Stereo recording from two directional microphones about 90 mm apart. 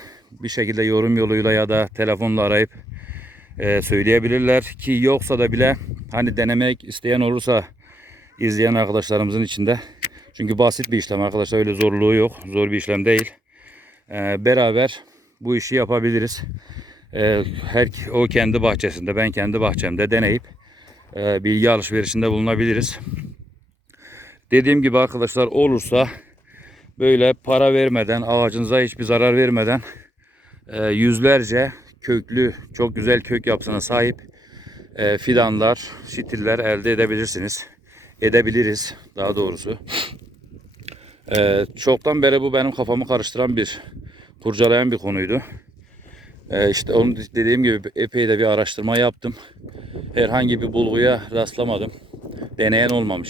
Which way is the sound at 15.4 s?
35° right (ahead or behind).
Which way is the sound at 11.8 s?
20° right (ahead or behind).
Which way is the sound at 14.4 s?
45° right (ahead or behind).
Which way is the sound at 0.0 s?
45° right (ahead or behind).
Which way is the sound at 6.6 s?
65° right (ahead or behind).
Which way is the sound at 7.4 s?
40° right (ahead or behind).